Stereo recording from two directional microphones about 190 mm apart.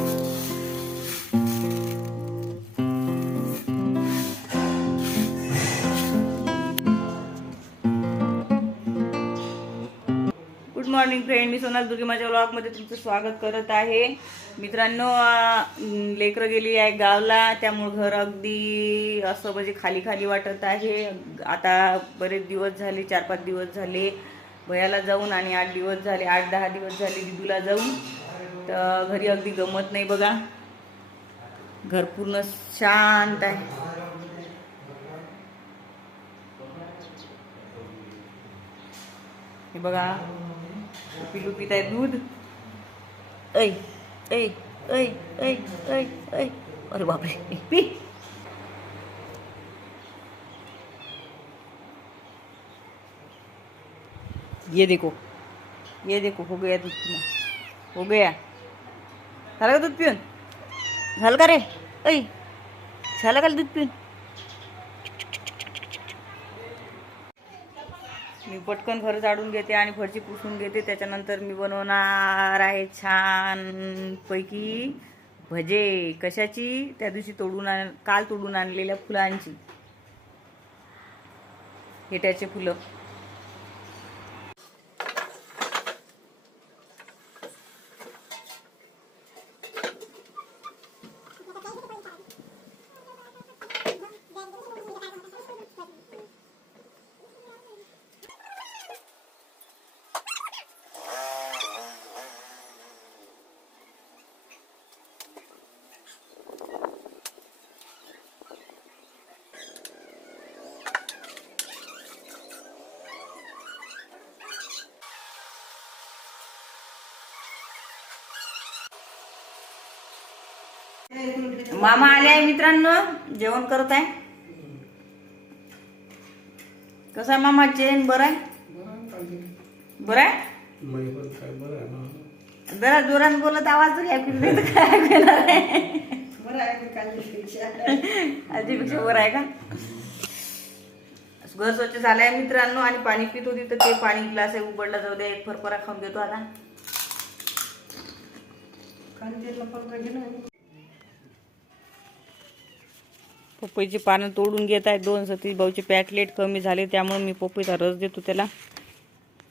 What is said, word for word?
Morning friend, मी सोनाल दुर्गे माझ्या vlog मध्ये तुमचं स्वागत करत आहे. मित्रांनो, लेकरं गेली आहे गावला, त्यामुळे घर अगदी असं म्हणजे खाली खाली वाटत आहे. आता बरेच दिवस झाले, चार पाच दिवस झाले भयाला जाऊन आणि आठ दिवस झाले आठ दहा दिवस झाले दिदूला जाऊन. तर घरी अगदी गमत नाही बघा. घर पूर्ण शांत आहे. हे बघा, पिलू पित आहे दूध. ऐ ऐ ऐ ऐ ऐ ऐ अरे बापरे, पी. ये देखो ये देखो हो गया दूध पिना, हो गया. झालं का दूध पिऊन? झालं का रे? ऐ झालं का दूध पिऊन? मी पटकन घर झाडून घेते आणि फरची पुसून घेते. त्याच्यानंतर मी बनवणार आहे छान पैकी भजे. कशाची? त्या दिवशी तोडून आण काल तोडून आणलेल्या फुलांची, हेट्याचे फुलं. मामा आले आहे मित्रांनो, जेवण करत आहे. कसा मामा चेन? बरं आहे, बरं आहे. जरा जोरात बोलत, आवाज आजीपेक्षा बरं आहे का? घर स्वच्छ झालं आहे मित्रांनो. आणि पाणी पित होती तर ते पाणी ग्लास आहे उघडला. जाऊ द्या, एक फरफरा खाऊन घेतो आता. पपईची पानं तोडून घेत आहे. दोन सतीश भाऊचे पॅटलेट कमी झाले, त्यामुळे मी पपईचा रस देतो त्याला.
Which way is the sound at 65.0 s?
50° left (ahead or behind).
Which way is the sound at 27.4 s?
15° left (ahead or behind).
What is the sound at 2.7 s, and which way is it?
Music, 5° right (ahead or behind).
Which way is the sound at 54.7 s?
45° left (ahead or behind).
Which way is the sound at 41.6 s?
10° left (ahead or behind).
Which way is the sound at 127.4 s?
15° left (ahead or behind).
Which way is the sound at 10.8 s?
5° left (ahead or behind).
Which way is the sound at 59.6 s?
Centre (ahead or behind).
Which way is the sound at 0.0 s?
5° right (ahead or behind).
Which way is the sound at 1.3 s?
Centre (ahead or behind).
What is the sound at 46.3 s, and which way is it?
Speech, 15° left (ahead or behind).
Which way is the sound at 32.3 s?
20° left (ahead or behind).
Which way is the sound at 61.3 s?
Centre (ahead or behind).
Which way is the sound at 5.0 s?
Centre (ahead or behind).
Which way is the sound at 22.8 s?
15° left (ahead or behind).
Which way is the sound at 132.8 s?
10° left (ahead or behind).